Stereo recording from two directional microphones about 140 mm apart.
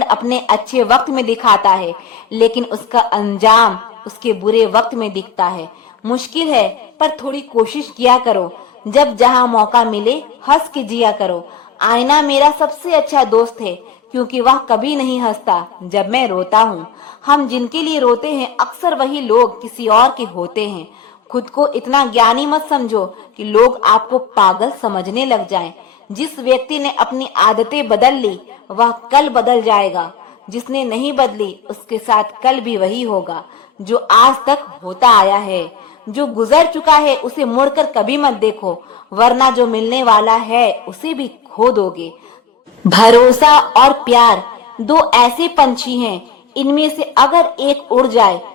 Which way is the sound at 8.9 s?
30° left (ahead or behind).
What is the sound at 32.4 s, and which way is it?
A woman's voice, 90° left.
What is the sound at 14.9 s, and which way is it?
A woman's voice, 40° left (ahead or behind).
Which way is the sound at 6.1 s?
90° left.